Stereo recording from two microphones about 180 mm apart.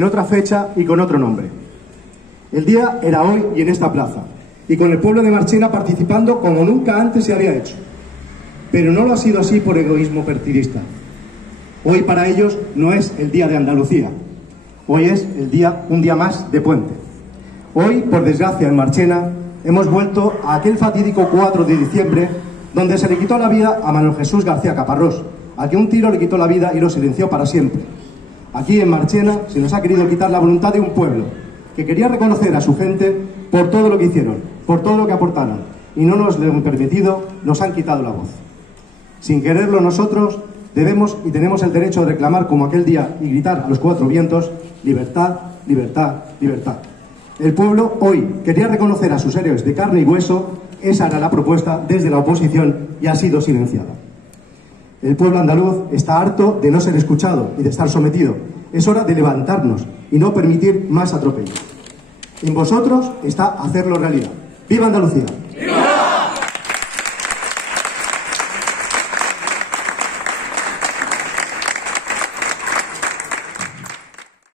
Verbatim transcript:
en otra fecha y con otro nombre. El día era hoy y en esta plaza, y con el pueblo de Marchena participando como nunca antes se había hecho. Pero no lo ha sido así por egoísmo partidista. Hoy para ellos no es el día de Andalucía, hoy es el día, un día más de puente. Hoy, por desgracia, en Marchena hemos vuelto a aquel fatídico cuatro de diciembre donde se le quitó la vida a Manuel Jesús García Caparrós, a que un tiro le quitó la vida y lo silenció para siempre. Aquí en Marchena se nos ha querido quitar la voluntad de un pueblo que quería reconocer a su gente por todo lo que hicieron, por todo lo que aportaron, y no nos lo han permitido, nos han quitado la voz. Sin quererlo nosotros debemos y tenemos el derecho de reclamar como aquel día y gritar a los cuatro vientos: libertad, libertad, libertad. El pueblo hoy quería reconocer a sus héroes de carne y hueso, esa era la propuesta desde la oposición y ha sido silenciada. El pueblo andaluz está harto de no ser escuchado y de estar sometido. Es hora de levantarnos y no permitir más atropellos. En vosotros está hacerlo realidad. ¡Viva Andalucía! ¡Viva!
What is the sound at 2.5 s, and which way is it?
A man's voice, 20° right (ahead or behind).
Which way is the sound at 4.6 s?
70° right (ahead or behind).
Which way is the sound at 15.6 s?
15° right (ahead or behind).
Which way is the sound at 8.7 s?
60° right (ahead or behind).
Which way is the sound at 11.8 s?
60° right (ahead or behind).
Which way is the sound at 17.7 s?
5° right (ahead or behind).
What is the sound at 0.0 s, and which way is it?
Speech, 10° right (ahead or behind).